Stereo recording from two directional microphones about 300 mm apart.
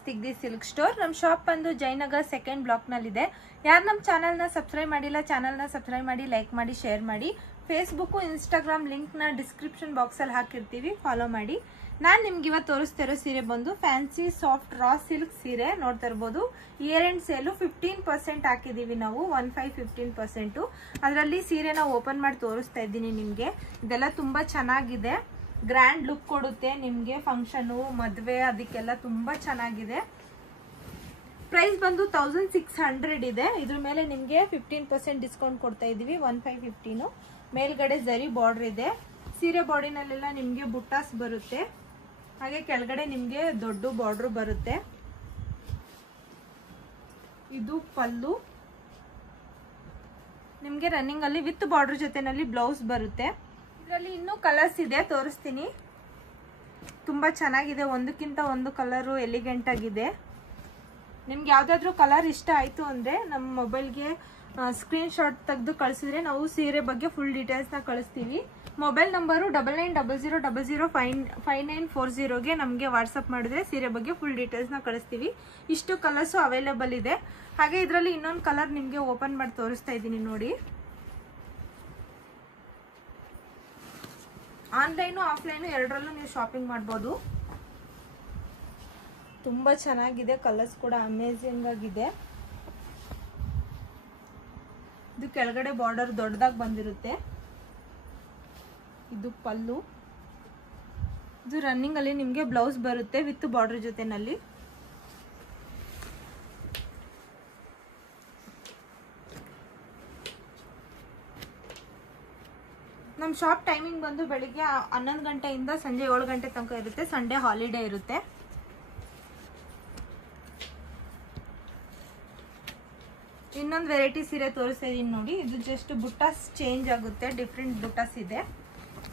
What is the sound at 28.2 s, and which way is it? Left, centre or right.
A woman's voice, centre.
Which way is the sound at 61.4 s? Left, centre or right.
Centre.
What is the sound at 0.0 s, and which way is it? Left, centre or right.
A woman's voice, centre.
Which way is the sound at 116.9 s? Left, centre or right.
Centre.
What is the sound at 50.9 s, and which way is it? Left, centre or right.
A woman's voice, centre.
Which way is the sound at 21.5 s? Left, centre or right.
Centre.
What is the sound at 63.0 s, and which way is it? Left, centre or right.
Speech, centre.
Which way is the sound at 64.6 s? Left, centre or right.
Centre.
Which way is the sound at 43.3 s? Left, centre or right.
Centre.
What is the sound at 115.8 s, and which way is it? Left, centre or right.
A woman's voice, centre.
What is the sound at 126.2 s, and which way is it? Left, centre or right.
A woman's voice, centre.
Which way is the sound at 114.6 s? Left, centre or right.
Centre.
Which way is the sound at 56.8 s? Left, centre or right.
Centre.